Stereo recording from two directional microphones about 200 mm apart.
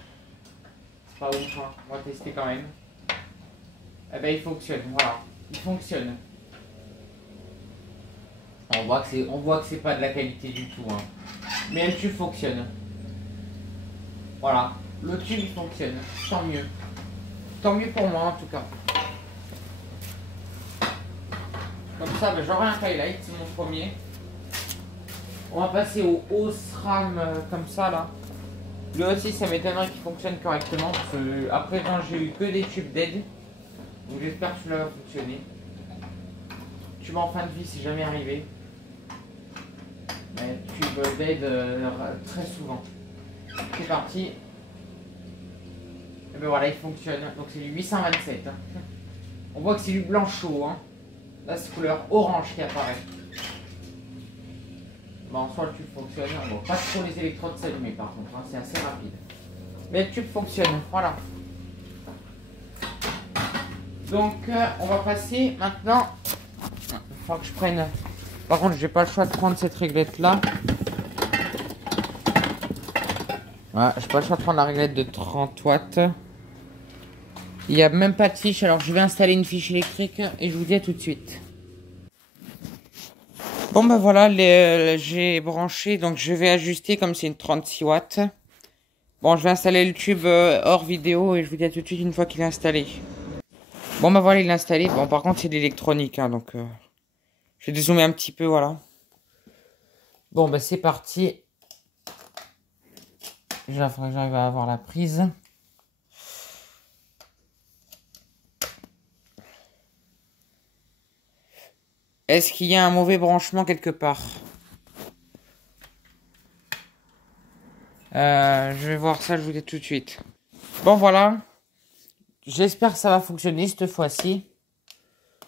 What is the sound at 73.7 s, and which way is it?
Speech, 30° right (ahead or behind).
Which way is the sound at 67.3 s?
15° right (ahead or behind).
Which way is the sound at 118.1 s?
20° left (ahead or behind).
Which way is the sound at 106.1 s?
20° left (ahead or behind).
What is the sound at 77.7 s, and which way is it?
Speech, 50° right (ahead or behind).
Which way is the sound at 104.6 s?
40° left (ahead or behind).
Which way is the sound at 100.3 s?
25° left (ahead or behind).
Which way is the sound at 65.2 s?
15° right (ahead or behind).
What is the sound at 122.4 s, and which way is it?
Speech, 15° left (ahead or behind).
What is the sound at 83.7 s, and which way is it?
Speech, centre (ahead or behind).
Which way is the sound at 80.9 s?
10° right (ahead or behind).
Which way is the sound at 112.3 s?
10° left (ahead or behind).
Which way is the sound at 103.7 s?
35° left (ahead or behind).